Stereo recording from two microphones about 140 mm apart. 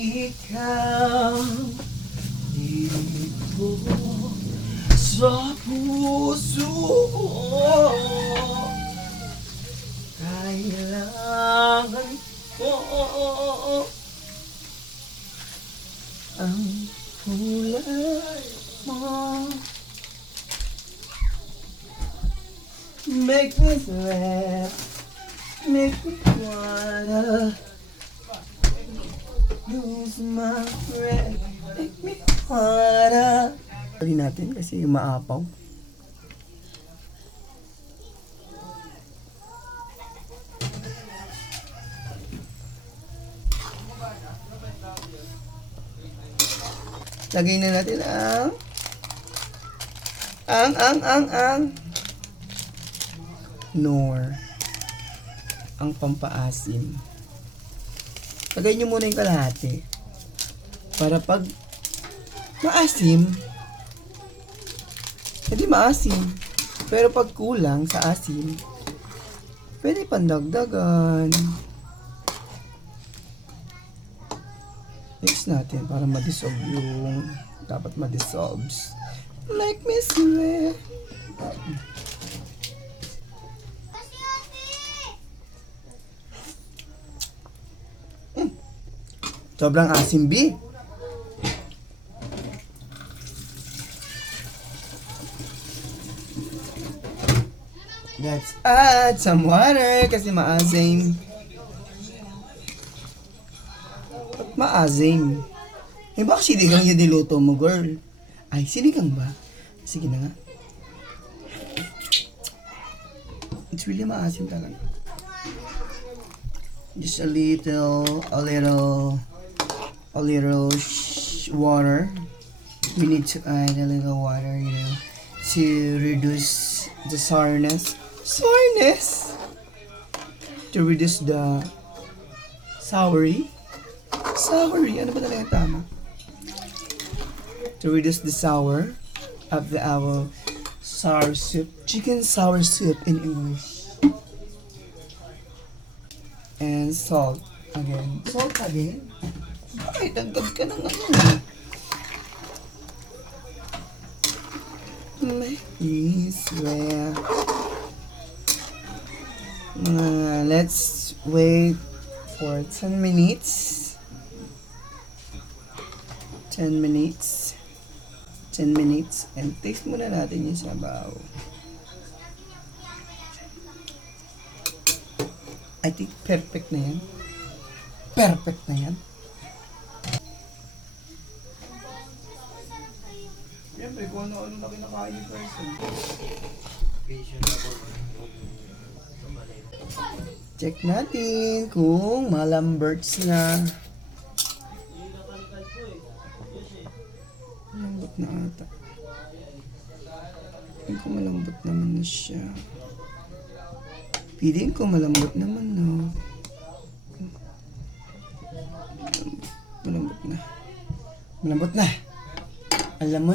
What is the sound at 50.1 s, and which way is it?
Speech, 5° right (ahead or behind).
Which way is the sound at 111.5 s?
55° right (ahead or behind).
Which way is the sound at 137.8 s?
45° right (ahead or behind).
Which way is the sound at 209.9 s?
90° right.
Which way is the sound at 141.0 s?
85° right.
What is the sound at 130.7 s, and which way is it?
Speech, 50° right (ahead or behind).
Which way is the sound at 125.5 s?
90° right.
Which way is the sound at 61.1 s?
65° right (ahead or behind).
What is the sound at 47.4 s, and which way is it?
Speech, 30° right (ahead or behind).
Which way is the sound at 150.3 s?
40° right (ahead or behind).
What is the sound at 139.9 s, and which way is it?
Speech, 70° right (ahead or behind).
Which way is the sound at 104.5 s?
50° right (ahead or behind).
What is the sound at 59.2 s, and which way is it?
Speech, 20° right (ahead or behind).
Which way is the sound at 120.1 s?
70° right (ahead or behind).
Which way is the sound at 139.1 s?
45° right (ahead or behind).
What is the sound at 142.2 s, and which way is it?
Speech, 45° right (ahead or behind).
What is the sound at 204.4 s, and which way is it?
Speech, 90° right.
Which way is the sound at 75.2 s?
40° right (ahead or behind).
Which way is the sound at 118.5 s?
90° right.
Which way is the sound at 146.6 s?
45° right (ahead or behind).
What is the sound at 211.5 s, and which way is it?
Speech, 60° right (ahead or behind).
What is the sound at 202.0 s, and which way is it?
Speech, 80° right.